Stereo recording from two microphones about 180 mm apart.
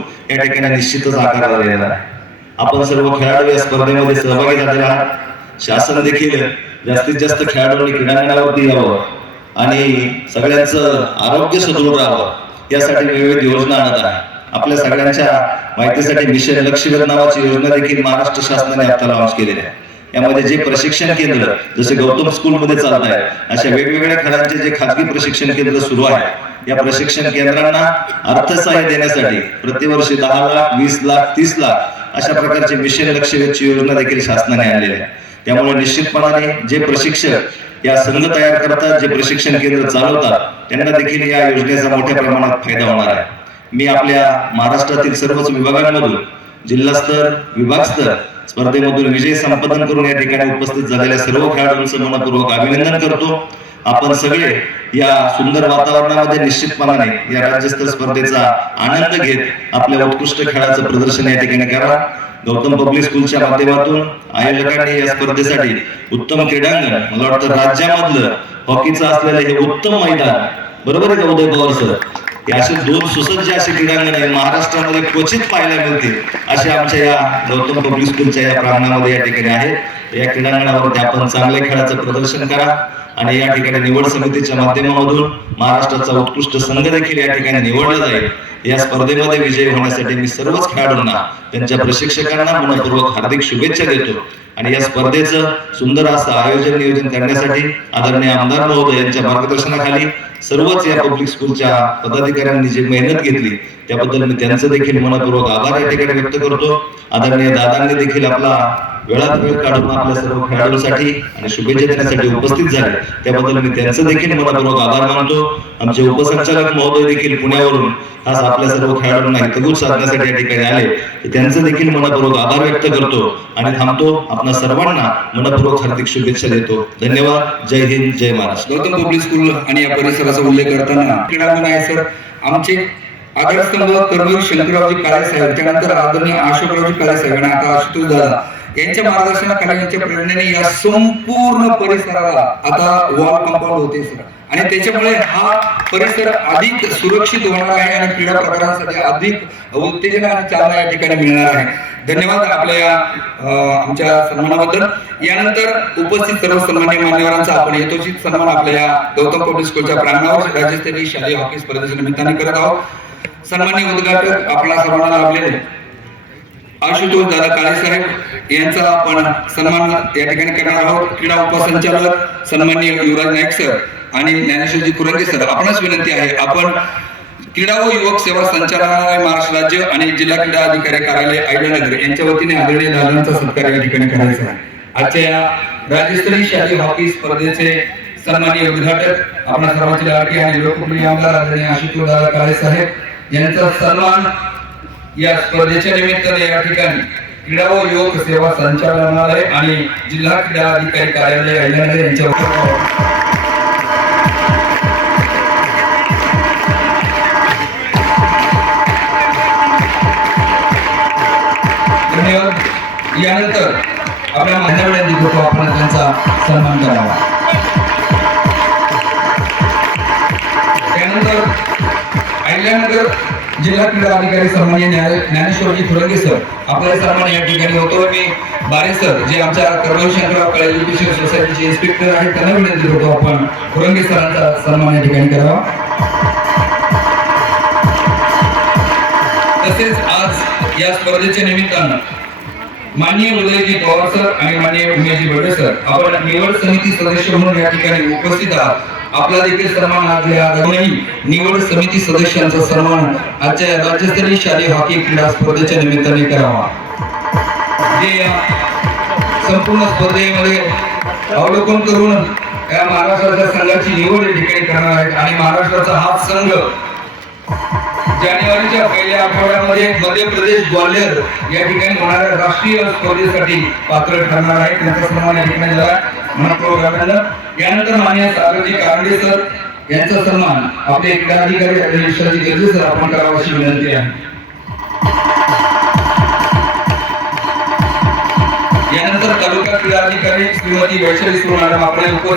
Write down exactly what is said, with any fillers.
या ठिकाणी निश्चितच नाकारता येणार आहे. आपण सर्व खेळाडू या स्पर्धेमध्ये सहभागी झालेले आहात. शासन देखील जास्तीत जास्त खेळाडूंनी क्रीडांगणावरती यावं आणि सगळ्यांचं आरोग्य सुदृढ राहावं यासाठी विविध योजना आणत आहे. आपल्या सगळ्यांच्या माहितीसाठी मिशन लक्ष्यवेध नावाची योजना देखील महाराष्ट्र शासनाने आता लॉन्च केलेली आहे. यामध्ये जे प्रशिक्षण केंद्र जसे गौतम स्कूल मध्ये चालत आहे अशा वेगवेगळ्या खेळांचे जे खाजगी प्रशिक्षण केंद्र सुरू आहे या प्रशिक्षण केंद्रांना अर्थसहाय्य देण्यासाठी प्रतिवर्षी दहा लाख वीस लाख तीस लाख अशा प्रकारचे मिशन लक्ष्यवेधची योजना देखील शासनाने आणलेली आहे. त्यामुळे निश्चितपणाने जे प्रशिक्षक या संघ तयार करतात, जे प्रशिक्षण केंद्र चालवतात त्यांना देखील या योजनेचा मोठ्या प्रमाणात फायदा होणार आहे. मी आपल्या महाराष्ट्रातील सर्वच विभागांमधून जिल्हास्तर विभागस्तर स्पर्धेमधून विजय संपादन करून या ठिकाणी उपस्थित झालेल्या सर्व खेळाडूंचं मनपूर्वक अभिनंदन करतो. आपण सगळे या सुंदर वातावरणामध्ये निश्चितपणाने या राज्यस्तरीय स्पर्धेचा आनंद घेत आपल्या उत्कृष्ट खेळाचं प्रदर्शन या ठिकाणी करा. गौतम पब्लिक स्कूलच्या माध्यमातून आयोजकांनी या स्पर्धेसाठी उत्तम क्रीडांगण, मला वाटतं राज्यामधलं हॉकीचं असलेलं हे उत्तम मैदान, बरोबर आहे का उदय पवार सर, हे असे दोन सुसज्ज असे क्रीडांगण आहे महाराष्ट्रामध्ये क्वचित पाहायला मिळतील असे आमच्या या गौतम पब्लिक स्कूलच्या या प्रांगणामध्ये या ठिकाणी आहेत. या क्रीडांगणावरती आपण चांगल्या खेळाचं प्रदर्शन करा आणि या ठिकाणी निवड समितीच्या माध्यमातून महाराष्ट्राचा उत्कृष्ट संघ देखील या ठिकाणी निवडला जाईल. या स्पर्धेमध्ये विजयी होण्यासाठी मी सर्वच खेळाडूंना त्यांच्या प्रशिक्षकांना मनपूर्वक हार्दिक शुभेच्छा देतो. आणि या स्पर्धेचं सुंदर असं आयोजन नियोजन करण्यासाठी आदरणीय आमदार महोदय यांच्या मार्गदर्शनाखाली सर्वच या पब्लिक स्कूलच्या पदाधिकाऱ्यांनी जी मेहनत घेतली त्याबद्दल मी त्यांचं देखील मनपूर्वक आभार या ठिकाणी व्यक्त करतो. आदरणीय दादांनी देखील आपला वेळात वेळ काढून आपल्या सर्व खेळाडूंसाठी आणि शुभेच्छा देण्यासाठी उपस्थित झाले त्याबद्दल मी त्यांचं देखील मनपूर्वक आभार मानतो. आमचे उपसंचालक महोदय देखील पुण्यावरून खास आपल्या सर्व खेळाडूंना हितगुज साधण्यासाठी या ठिकाणी आले त्यांचं देखील मनपूर्वक आभार व्यक्त करतो आणि थांबतो. आपल्या सर्वांना मनपूर्वक हार्दिक शुभेच्छा देतो. धन्यवाद. जय हिंद, जय महाराष्ट्र. गौतम पब्लिक स्कूल आणि या परिसराचा उल्लेख करताना क्रीडांगण आहे सर आमचे आधारस्तंभ कर्मवीर शंकररावजी काळे साहेब, त्यानंतर आदरणीय अशोकरावजी काळे साहेब आणि आता आशुतोष दादा यांच्या मार्गदर्शनाखाली यांच्या प्रेरणेने या संपूर्ण परिसराला आता वॉल कंपाऊंड होते सर आणि त्याच्यामुळे हा परिसर अधिक सुरक्षित होणार आहे आणि क्रीडा प्रकारांसाठी अधिक उत्तेजन आणि चालना या ठिकाणी मिळणार आहे. धन्यवाद आपल्या या आमच्या सन्मानाबद्दल. यानंतर उपस्थित सर्व सन्मान्य मान्यवरांचा आपण यथोचित सन्मान आपल्या या गौतम पब्लिक स्कूलच्या प्रांगणावर राज्यस्तरीय शालेय हॉकी स्पर्धेच्या निमित्ताने करत आहोत. सन्मान्य उद्घाटक आपल्या सर्वांना लाभलेले आशुतोष दादा काळे साहेब यांचा आपण सन्मान या ठिकाणी करणार आहोत. क्रीडा उपसंचालक सन्माननीय युवराज नाईक सर आणि ज्ञानेश्वरजी कुरंगे सर, आपणच विनंती आहे आपण क्रीडा व युवक सेवा संचालनालय महाराष्ट्र राज्य आणि जिल्हा क्रीडा अधिकारी कार्यालय अहिल्यानगर यांच्या वतीने आदरणीय दादांचा सत्कार या ठिकाणी करायचा आहे. आजच्या या राज्यस्तरीय शालेय हॉकी स्पर्धेचे सन्माननीय उद्घाटक आपल्या सर्वांचे लाडके आणि लोकप्रिय आमदार आदरणीय आशुतोष दादा काळे साहेब यांचा सन्मान या स्पर्धेच्या निमित्ताने या ठिकाणी क्रीडा व युवक सेवा संचालनालय आणि जिल्हा क्रीडा अधिकारी कार्यालय अहिल्यानगर यांच्या यानंतर आपल्या मान्यवरांनी लोक आपण त्यांचा सन्मान करावा. त्यानंतर अहिल्यानगर जिल्हा क्रीडा अधिकारी सन्माननीय ज्ञानेश्वरजी कुरंगे सर आपला सन्मान या ठिकाणी होतो. मी बारे सर जे आमच्या कर्मवीर शंकरराव काळे एज्युकेशन सोसायटीचे इन्स्पेक्टर आहेत त्यांना विनंती करतो आपण कुरंगे सरांचा सन्मान या ठिकाणी करावा. तसेच आज या स्पर्धेच्या निमित्तानं माननीय उदयजी पवार सर आणि माननीय उमेशजी बडे सर आपण निवड समिती सदस्य म्हणून या ठिकाणी उपस्थित आहात. आपला देखील सन्मान आज या निवड समिती सदस्यांचा सन्मान आजच्या राज्यस्तरीय शालेय हॉकी क्रीडा स्पर्धेच्या निमित्ताने करावा. जे या संपूर्ण स्पर्धेमध्ये अवलोकन करून या महाराष्ट्राच्या संघाची निवड या ठिकाणी करणार आहेत आणि महाराष्ट्राचा हा संघ जानेवारीच्या पहिल्या आठवड्यामध्ये मध्य प्रदेश ग्वाल्हेर या ठिकाणी होणाऱ्या राष्ट्रीय स्पर्धेसाठी पात्र ठरणार आहे. त्यांचा सन्मान या ठिकाणी झाला मनपूर्वक अभिनंदन. यानंतर माननीय सागरजी कारंडे सर यांचा सन्मान आपले क्रीडा अधिकारी विशालजी गेजरे सर आपण करावा अशी विनंती आहे. यानंतर तालुका क्रीडा अधिकारी श्रीमती वैशाली सुर मॅडम आपल्या उपस्थित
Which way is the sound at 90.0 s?
75° left (ahead or behind).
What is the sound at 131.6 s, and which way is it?
A man's voice, 90° left.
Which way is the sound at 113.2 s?
80° left.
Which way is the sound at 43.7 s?
65° left (ahead or behind).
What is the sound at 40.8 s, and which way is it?
A man's voice, 70° left (ahead or behind).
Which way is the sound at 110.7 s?
75° left (ahead or behind).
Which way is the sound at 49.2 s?
70° left (ahead or behind).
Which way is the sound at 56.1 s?
75° left (ahead or behind).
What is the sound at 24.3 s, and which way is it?
A man's voice, 75° left (ahead or behind).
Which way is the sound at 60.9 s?
75° left (ahead or behind).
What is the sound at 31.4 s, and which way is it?
A man's voice, 80° left.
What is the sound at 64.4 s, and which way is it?
A man's voice, 65° left (ahead or behind).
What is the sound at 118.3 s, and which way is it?
A man's voice, 80° left.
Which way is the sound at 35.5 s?
70° left (ahead or behind).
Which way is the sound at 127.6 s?
90° left.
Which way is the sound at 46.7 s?
75° left (ahead or behind).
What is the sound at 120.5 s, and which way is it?
A man's voice, 70° left (ahead or behind).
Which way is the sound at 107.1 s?
75° left (ahead or behind).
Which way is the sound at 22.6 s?
75° left (ahead or behind).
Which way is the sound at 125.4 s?
85° left.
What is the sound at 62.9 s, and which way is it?
A man's voice, 70° left (ahead or behind).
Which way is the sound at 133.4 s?
90° left.